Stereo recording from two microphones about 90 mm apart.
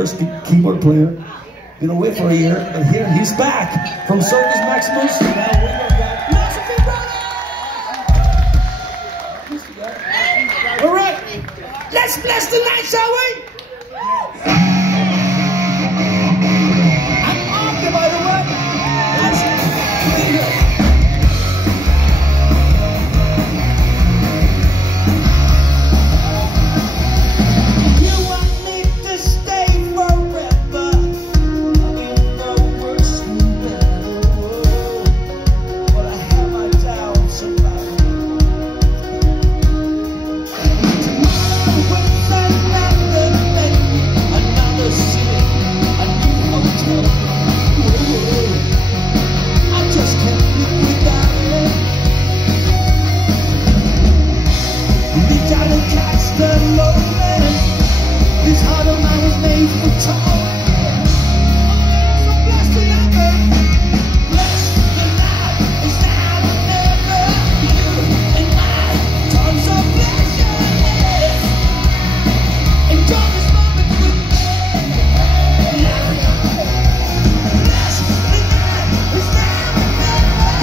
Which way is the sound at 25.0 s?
45° right (ahead or behind).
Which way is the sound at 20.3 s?
45° right (ahead or behind).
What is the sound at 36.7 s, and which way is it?
Music, 50° right (ahead or behind).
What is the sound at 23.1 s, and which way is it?
Music, 40° right (ahead or behind).